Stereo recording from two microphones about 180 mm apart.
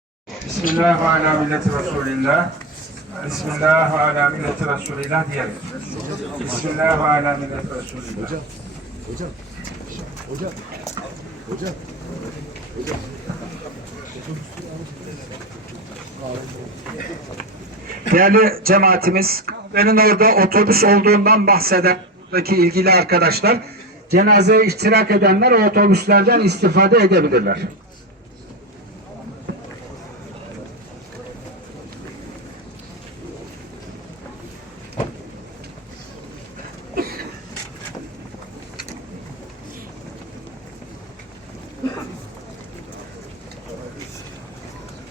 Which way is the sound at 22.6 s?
60° right (ahead or behind).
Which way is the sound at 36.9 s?
55° right (ahead or behind).